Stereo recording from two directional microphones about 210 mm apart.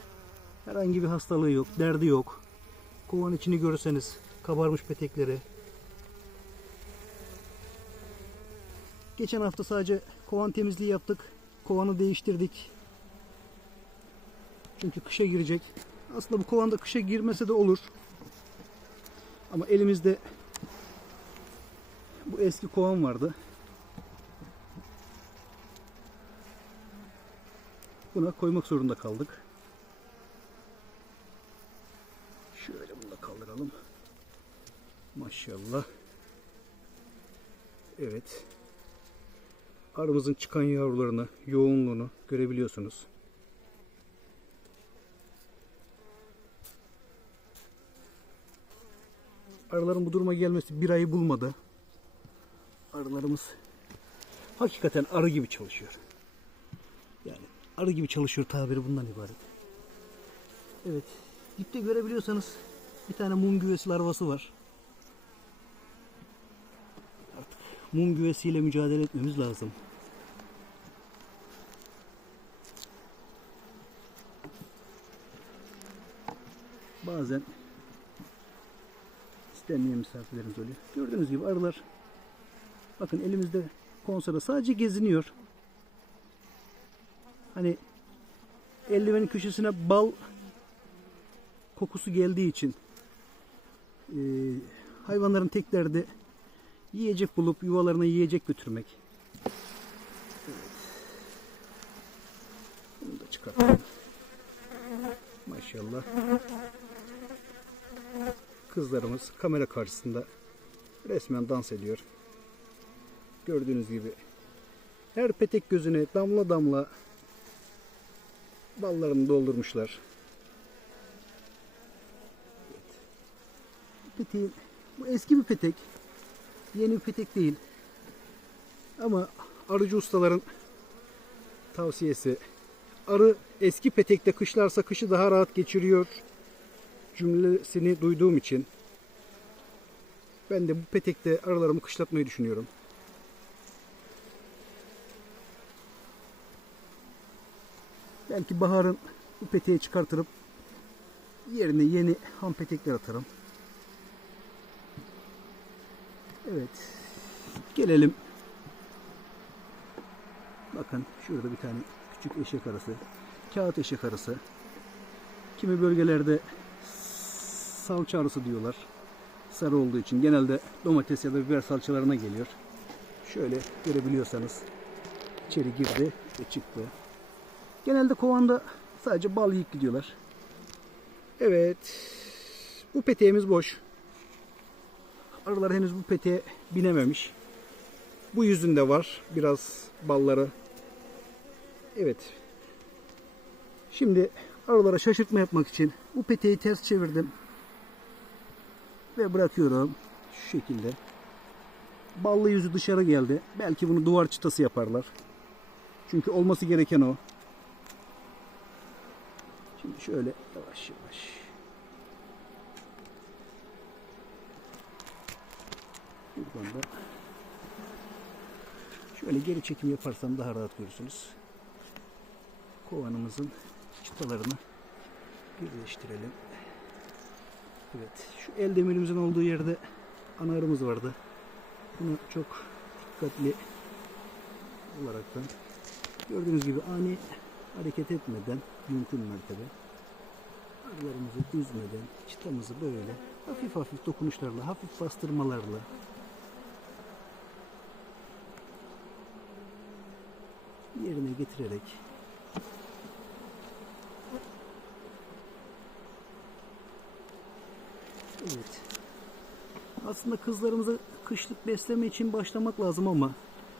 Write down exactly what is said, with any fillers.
Herhangi bir hastalığı yok, derdi yok. Kovanın içini görürseniz kabarmış petekleri. Geçen hafta sadece kovan temizliği yaptık. Kovanı değiştirdik. Çünkü kışa girecek. Aslında bu kovanda kışa girmese de olur. Ama elimizde bu eski kovan vardı. Buna koymak zorunda kaldık. Şöyle bunu da kaldıralım. Maşallah. Evet. Arımızın çıkan yavrularını, yoğunluğunu görebiliyorsunuz. Arıların bu duruma gelmesi bir ayı bulmadı. Arılarımız hakikaten arı gibi çalışıyor. Yani arı gibi çalışıyor tabiri bundan ibaret. Evet. Dipte görebiliyorsanız bir tane mum güvesi larvası var. Artık mum güvesiyle mücadele etmemiz lazım. Bazen istenmeyen misafirlerimiz oluyor. Gördüğünüz gibi arılar, bakın elimizde konsada sadece geziniyor. Hani eldivenin köşesine bal kokusu geldiği için e, hayvanların tek derdi yiyecek bulup yuvalarına yiyecek götürmek. Evet. Bunu da çıkartalım. Maşallah. Kızlarımız kamera karşısında resmen dans ediyor. Gördüğünüz gibi her petek gözüne damla damla ballarını doldurmuşlar. Evet. Peteğin, bu eski bir petek. Yeni bir petek değil. Ama arıcı ustaların tavsiyesi, arı eski petekte kışlarsa kışı daha rahat geçiriyor cümlesini duyduğum için ben de bu petekte arılarımı kışlatmayı düşünüyorum. Belki baharın bu peteği çıkartırıp yerine yeni ham petekler atarım. Evet. Gelelim. Bakın şurada bir tane küçük eşek arısı. Kağıt eşek arısı. Kimi bölgelerde salça arısı diyorlar. Sarı olduğu için genelde domates ya da biber salçalarına geliyor. Şöyle görebiliyorsanız içeri girdi ve çıktı. Genelde kovanda sadece bal yiyip gidiyorlar. Evet. Bu peteğimiz boş. Arılar henüz bu peteğe binememiş. Bu yüzünde var biraz balları. Evet. Şimdi arılara şaşırtma yapmak için bu peteği ters çevirdim. Ve bırakıyorum. Şu şekilde. Ballı yüzü dışarı geldi. Belki bunu duvar çıtası yaparlar. Çünkü olması gereken o. Şimdi şöyle yavaş yavaş. Buradan da şöyle geri çekim yaparsam daha rahat görürsünüz. Kovanımızın çıtalarını birleştirelim. Evet, şu el demirimizin olduğu yerde ana arımız vardı. Bunu çok dikkatli olaraktan gördüğünüz gibi ani hareket etmeden mümkün mertebe arılarımızı üzmeden çıtamızı böyle hafif hafif dokunuşlarla, hafif bastırmalarla yerine getirerek evet. Aslında kızlarımızı kışlık besleme için başlamak lazım ama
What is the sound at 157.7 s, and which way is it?
Bee, 25° left (ahead or behind).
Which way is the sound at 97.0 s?
5° left (ahead or behind).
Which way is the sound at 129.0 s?
15° left (ahead or behind).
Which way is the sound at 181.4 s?
Centre (ahead or behind).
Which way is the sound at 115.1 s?
5° left (ahead or behind).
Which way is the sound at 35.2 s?
15° left (ahead or behind).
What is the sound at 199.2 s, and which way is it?
Speech, 15° left (ahead or behind).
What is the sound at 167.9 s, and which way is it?
Speech, 10° left (ahead or behind).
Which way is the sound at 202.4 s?
20° left (ahead or behind).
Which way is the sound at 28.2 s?
Centre (ahead or behind).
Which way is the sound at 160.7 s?
5° left (ahead or behind).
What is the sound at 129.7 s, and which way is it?
Speech, 5° left (ahead or behind).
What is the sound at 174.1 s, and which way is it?
Speech, 15° right (ahead or behind).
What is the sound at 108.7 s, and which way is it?
Speech, 5° left (ahead or behind).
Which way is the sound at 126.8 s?
5° left (ahead or behind).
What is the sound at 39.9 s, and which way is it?
Speech, 5° left (ahead or behind).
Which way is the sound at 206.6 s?
15° left (ahead or behind).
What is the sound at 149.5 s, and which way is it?
Speech, 15° left (ahead or behind).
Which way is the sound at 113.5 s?
5° left (ahead or behind).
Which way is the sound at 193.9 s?
20° left (ahead or behind).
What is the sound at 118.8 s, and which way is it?
Speech, centre (ahead or behind).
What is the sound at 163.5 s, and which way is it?
Speech, centre (ahead or behind).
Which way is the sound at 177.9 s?
10° right (ahead or behind).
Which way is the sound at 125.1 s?
15° left (ahead or behind).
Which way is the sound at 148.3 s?
20° left (ahead or behind).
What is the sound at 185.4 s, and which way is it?
Speech, 5° left (ahead or behind).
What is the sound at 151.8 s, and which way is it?
Speech, 15° left (ahead or behind).